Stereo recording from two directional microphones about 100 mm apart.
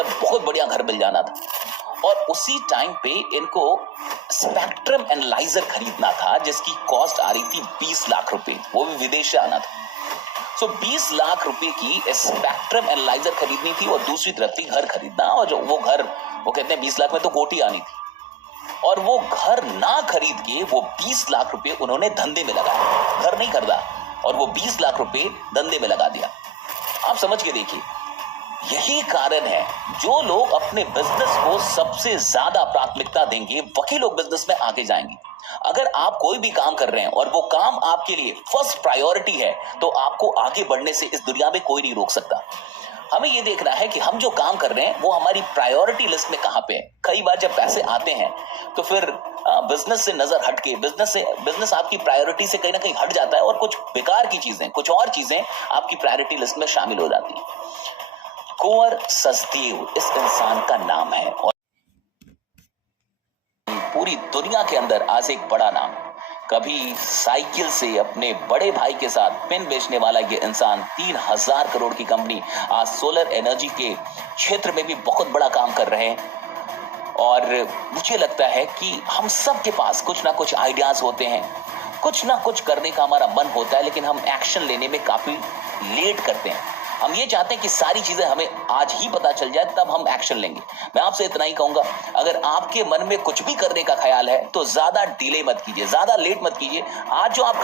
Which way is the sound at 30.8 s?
40° right (ahead or behind).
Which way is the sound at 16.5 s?
40° right (ahead or behind).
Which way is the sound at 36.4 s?
40° right (ahead or behind).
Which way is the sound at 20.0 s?
40° right (ahead or behind).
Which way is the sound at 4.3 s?
40° right (ahead or behind).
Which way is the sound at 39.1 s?
40° right (ahead or behind).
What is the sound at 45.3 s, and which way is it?
A man's voice, 40° right (ahead or behind).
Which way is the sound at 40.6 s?
40° right (ahead or behind).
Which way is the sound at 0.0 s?
40° right (ahead or behind).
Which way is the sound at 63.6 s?
25° right (ahead or behind).